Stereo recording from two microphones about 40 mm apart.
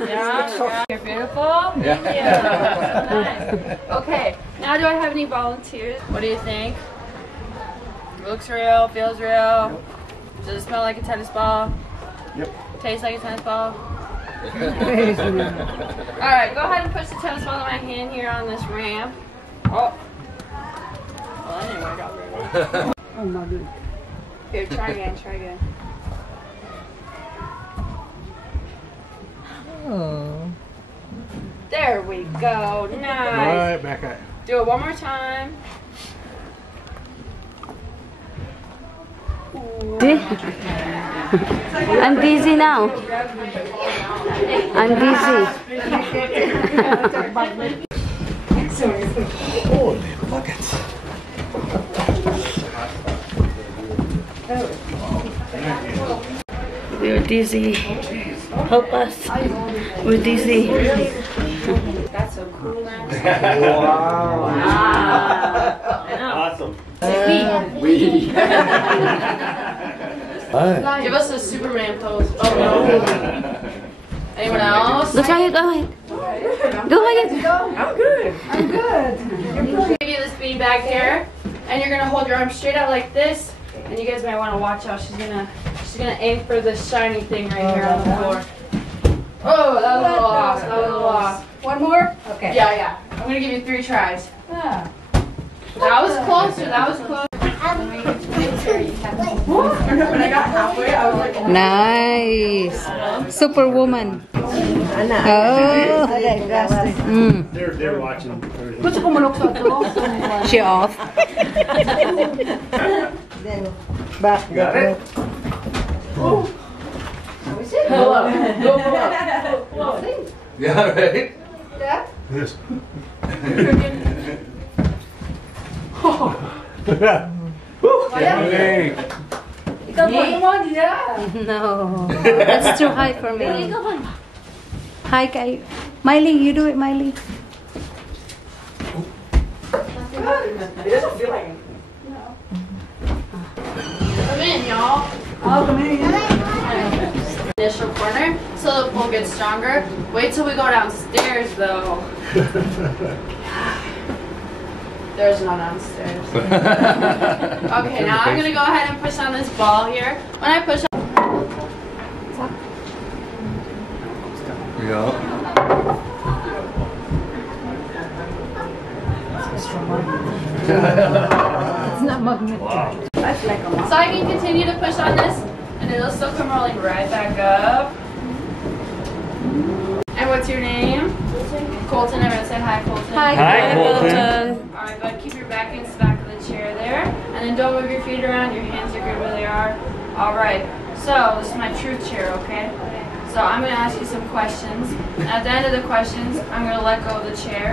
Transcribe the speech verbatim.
Yeah, you're beautiful. Thank yeah. you. Nice. Okay, now do I have any volunteers? What do you think? Looks real, feels real. Yep. Does it smell like a tennis ball? Yep. Tastes like a tennis ball? Alright, go ahead and push the tennis ball in my hand here on this ramp. Oh. Well, that didn't work out very well. Oh, not good. Here, try again, try again. Oh. There we go. Nice. Alright, back up. Do it one more time. I'm dizzy now. I'm dizzy. Holy buckets. We're dizzy. Help us. We're dizzy. That's so cool, man. Wow. Wow. Awesome. Uh, we. Give us a Superman pose. Oh no. Anyone else? Let's try it. Go ahead. Go ahead. I'm good. I'm good. I'm going to give you this beanbag here, and you're gonna hold your arm straight out like this. And you guys might want to watch out. She's gonna, she's gonna aim for this shiny thing right here on the floor. Oh, that was a little off. That was a little off. One more? Okay. Yeah, yeah. I'm gonna give you three tries. Yeah. That was closer. That was close. When I got halfway, I was like, oh. Nice. Superwoman. Oh. Mm. They're they're watching. She off. Back. Got it. Oh. Pull up. Go pull up. Yeah, right? Yeah? Yes. Oh. Hey. No, that's too high for me. Hi, Kai. Miley, you do it, Miley. It doesn't feel like it. No. Come in, y'all. Oh, come in. Initial corner, so the pull gets stronger. Wait till we go downstairs, though. There's no downstairs. Okay, now I'm gonna go ahead and push on this ball here. When I push on, yeah. It's not magnetic. Wow. So I can continue to push on this, and it'll still come rolling right back up. And what's your name? Colton. Everyone say hi, Colton. Hi, hi Colton. Alright, bud, keep your back against the back of the chair there. And then don't move your feet around. Your hands are good where they are. Alright, so this is my truth chair, okay? So I'm going to ask you some questions. At the end of the questions, I'm going to let go of the chair.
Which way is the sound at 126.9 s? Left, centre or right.
Left.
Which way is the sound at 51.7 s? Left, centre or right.
Centre.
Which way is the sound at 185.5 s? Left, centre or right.
Centre.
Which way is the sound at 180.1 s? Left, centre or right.
Centre.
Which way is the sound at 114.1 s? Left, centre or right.
Centre.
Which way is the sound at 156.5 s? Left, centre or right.
Left.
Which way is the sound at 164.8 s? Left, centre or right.
Centre.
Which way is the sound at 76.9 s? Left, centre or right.
Centre.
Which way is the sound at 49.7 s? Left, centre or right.
Centre.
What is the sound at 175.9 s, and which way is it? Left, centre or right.
A woman's voice, centre.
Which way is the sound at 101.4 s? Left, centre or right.
Centre.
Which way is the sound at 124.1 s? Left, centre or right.
Centre.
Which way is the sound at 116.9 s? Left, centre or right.
Centre.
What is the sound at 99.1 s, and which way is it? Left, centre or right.
A man's voice, centre.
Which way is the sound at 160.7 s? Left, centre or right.
Centre.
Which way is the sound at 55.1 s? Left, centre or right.
Centre.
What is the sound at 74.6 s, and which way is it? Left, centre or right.
A woman's voice, centre.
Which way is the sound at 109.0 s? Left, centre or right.
Centre.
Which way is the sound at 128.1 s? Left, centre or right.
Centre.